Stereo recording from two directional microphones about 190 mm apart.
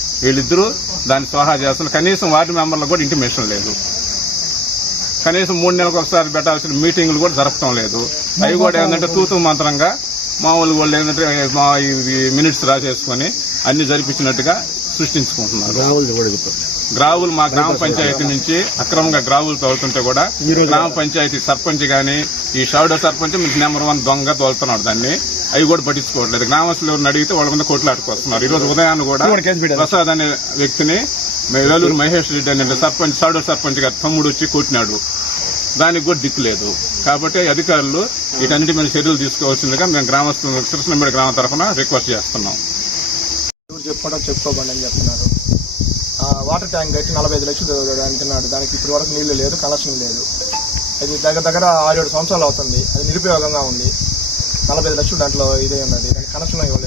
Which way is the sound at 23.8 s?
25° left (ahead or behind).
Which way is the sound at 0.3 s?
15° left (ahead or behind).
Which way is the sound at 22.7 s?
10° left (ahead or behind).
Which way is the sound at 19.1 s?
15° left (ahead or behind).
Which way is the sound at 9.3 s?
5° left (ahead or behind).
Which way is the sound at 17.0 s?
25° left (ahead or behind).